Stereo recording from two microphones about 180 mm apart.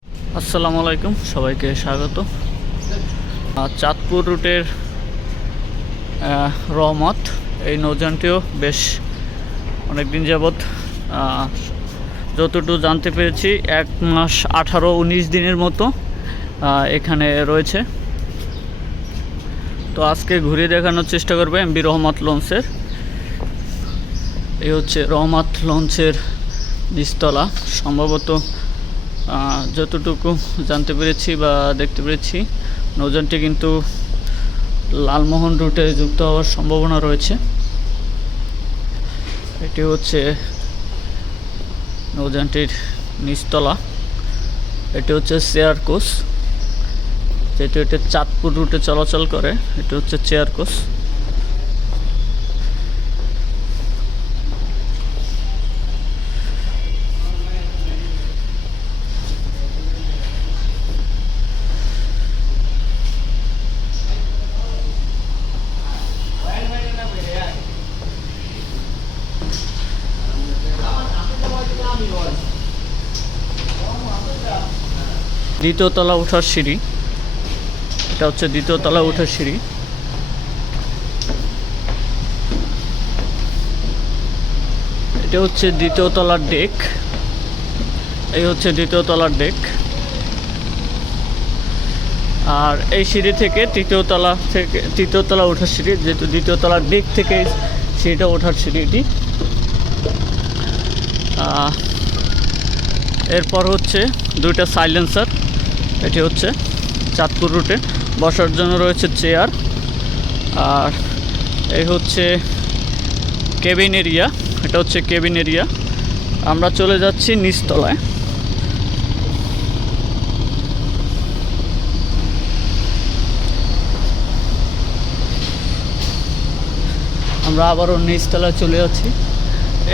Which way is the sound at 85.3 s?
15° right (ahead or behind).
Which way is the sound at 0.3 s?
Centre (ahead or behind).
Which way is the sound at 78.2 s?
10° right (ahead or behind).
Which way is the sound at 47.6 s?
10° right (ahead or behind).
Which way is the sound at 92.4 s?
Centre (ahead or behind).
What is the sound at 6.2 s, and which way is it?
Speech, 5° left (ahead or behind).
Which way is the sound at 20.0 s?
15° right (ahead or behind).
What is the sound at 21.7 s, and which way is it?
Speech, 5° right (ahead or behind).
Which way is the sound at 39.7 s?
5° left (ahead or behind).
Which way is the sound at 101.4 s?
20° right (ahead or behind).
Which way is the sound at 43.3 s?
5° right (ahead or behind).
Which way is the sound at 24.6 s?
Centre (ahead or behind).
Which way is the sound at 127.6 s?
5° right (ahead or behind).